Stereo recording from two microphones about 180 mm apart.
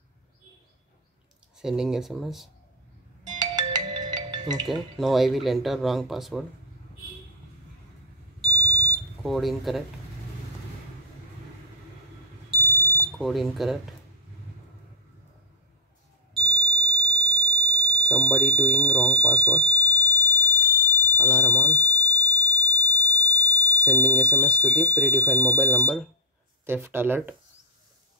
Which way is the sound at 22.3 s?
20° right (ahead or behind).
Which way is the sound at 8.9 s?
Centre (ahead or behind).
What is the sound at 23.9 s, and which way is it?
Fire alarm, 5° right (ahead or behind).